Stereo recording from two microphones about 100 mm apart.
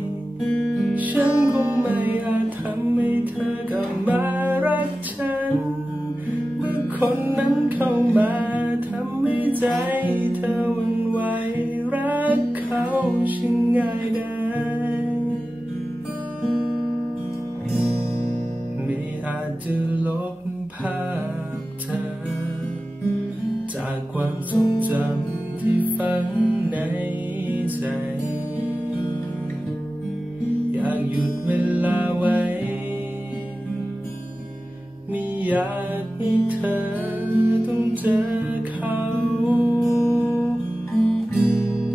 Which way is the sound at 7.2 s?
15° right (ahead or behind).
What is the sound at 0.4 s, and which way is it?
Music, 10° left (ahead or behind).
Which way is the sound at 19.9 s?
15° right (ahead or behind).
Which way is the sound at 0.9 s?
15° right (ahead or behind).